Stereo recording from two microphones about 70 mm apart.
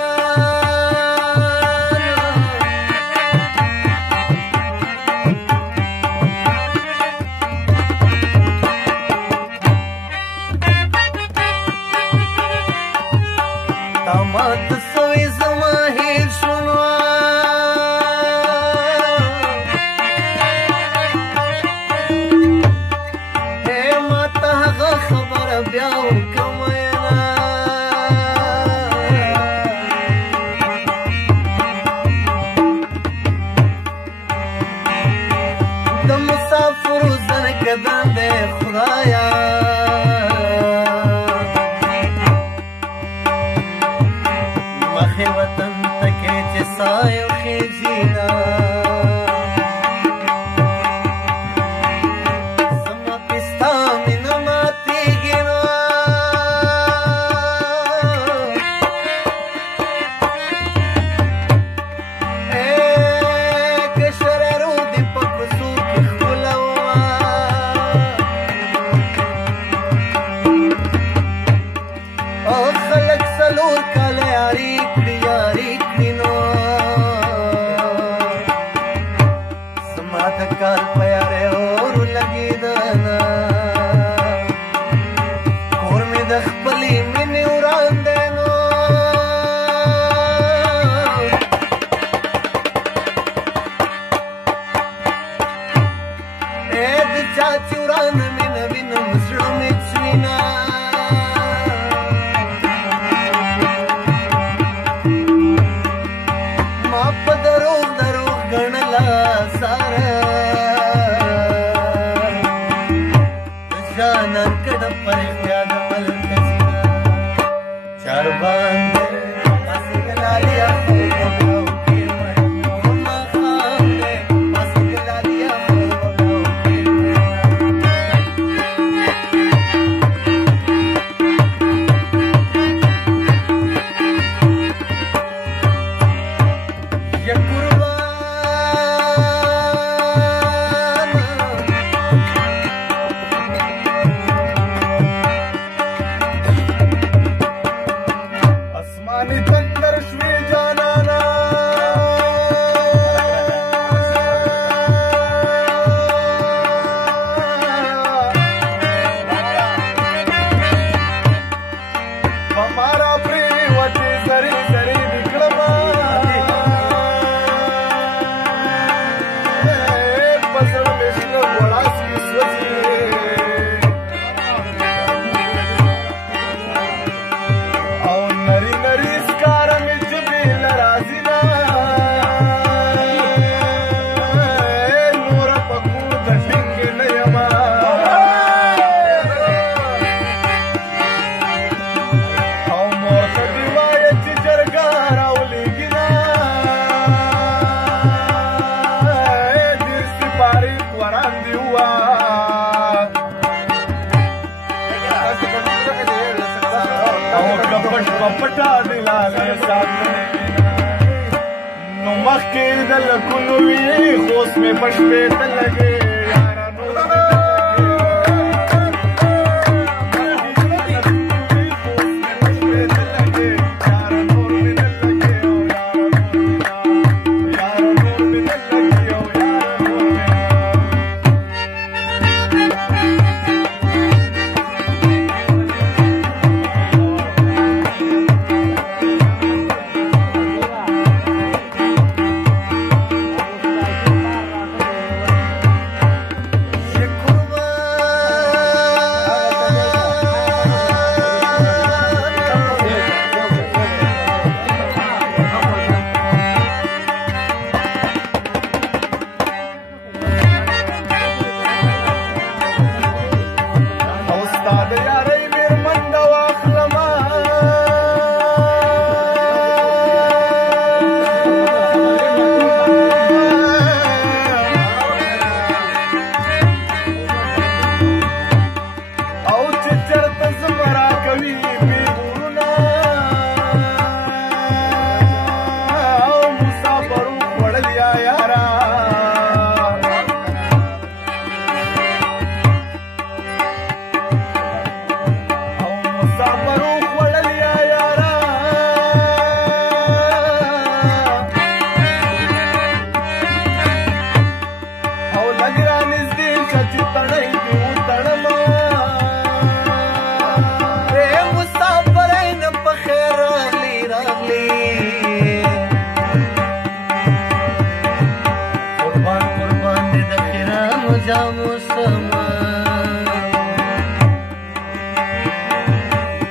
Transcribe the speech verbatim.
Tamat soy zamahir shunwa He mata gha khabar byaw kamayna Da musafir zan kadan de khudaya वतन तके चिसायो खीजीना समा पिस्ता मिन माती गिना ए कशररू दी पकसू की खुलवा ओ खलक सलूर काले यारी काल प्यारे और लगी दाना और में दखबली में उड़ान देनो एद चाची उड़ान में नवीन मुसड़ो में चुना माप दरो दरो गणला सारा नरकड़ पर प्याद मलक चार बांधे बस गला लिया पटा दिलाले नो मक्के दल कुलवी होश में पशपे लगे जामो समा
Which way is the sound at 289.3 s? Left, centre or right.
Left.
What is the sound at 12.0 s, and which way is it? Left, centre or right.
Tabla, right.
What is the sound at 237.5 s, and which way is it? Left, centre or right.
Music, right.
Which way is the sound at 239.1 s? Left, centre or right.
Right.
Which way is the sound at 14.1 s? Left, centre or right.
Centre.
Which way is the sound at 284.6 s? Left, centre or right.
Left.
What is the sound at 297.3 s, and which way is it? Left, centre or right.
Music, left.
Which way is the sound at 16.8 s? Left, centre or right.
Right.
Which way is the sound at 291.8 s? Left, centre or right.
Right.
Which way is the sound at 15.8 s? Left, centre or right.
Centre.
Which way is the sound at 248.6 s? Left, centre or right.
Right.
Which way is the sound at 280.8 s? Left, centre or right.
Left.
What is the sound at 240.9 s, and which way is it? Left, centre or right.
Music, right.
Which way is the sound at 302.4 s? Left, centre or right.
Right.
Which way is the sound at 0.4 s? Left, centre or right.
Centre.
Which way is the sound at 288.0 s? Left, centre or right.
Left.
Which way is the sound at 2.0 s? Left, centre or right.
Right.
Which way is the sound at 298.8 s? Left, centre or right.
Left.